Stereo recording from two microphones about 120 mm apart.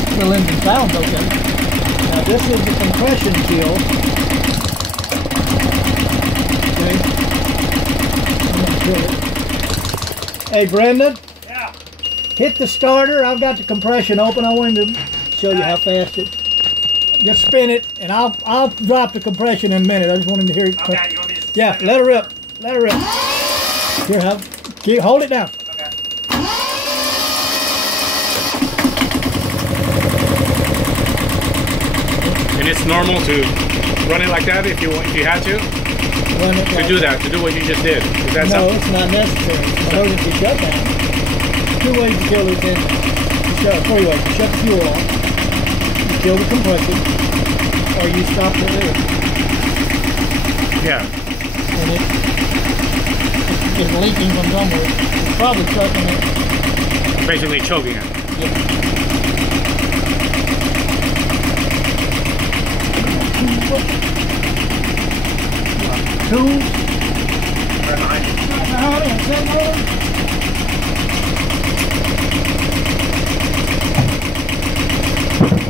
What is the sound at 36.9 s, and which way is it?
Speech, centre (ahead or behind).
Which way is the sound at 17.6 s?
60° left (ahead or behind).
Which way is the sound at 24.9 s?
55° left (ahead or behind).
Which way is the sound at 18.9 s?
60° left (ahead or behind).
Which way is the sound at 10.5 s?
60° left (ahead or behind).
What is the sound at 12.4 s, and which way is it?
Speech, 50° left (ahead or behind).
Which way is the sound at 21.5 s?
90° left.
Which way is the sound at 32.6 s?
Centre (ahead or behind).